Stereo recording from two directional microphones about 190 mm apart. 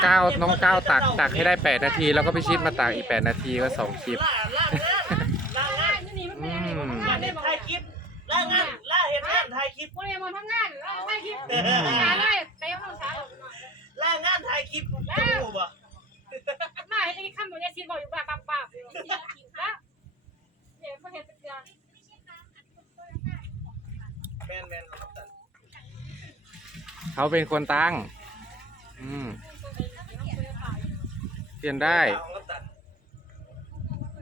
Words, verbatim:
ก้าวน้องก้าวตักตักให้ได้แปดนาทีแล้วก็พิชิตมาตักอีกแปดนาทีก็สองคลิปอืมถ่ายคลิปล่างานล่าเห็นงานถ่ายคลิปวันนี้มาทำงานถ่ายคลิปงานเลยเต็มต้องเช้าล่างานถ่ายคลิปจะรู้ป่ะมาเห็นไอ้ข้ามหนูเนี่ยซีนบอกอยู่แบบปับๆอยู่แล้วเห็นเขาเห็นสักอย่างแมนแมนเขาเป็นคนตั้งอืมเปลี่ยนได้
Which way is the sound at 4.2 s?
25° right (ahead or behind).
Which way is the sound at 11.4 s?
30° right (ahead or behind).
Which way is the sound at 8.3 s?
30° right (ahead or behind).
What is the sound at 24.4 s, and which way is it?
Speech, 30° right (ahead or behind).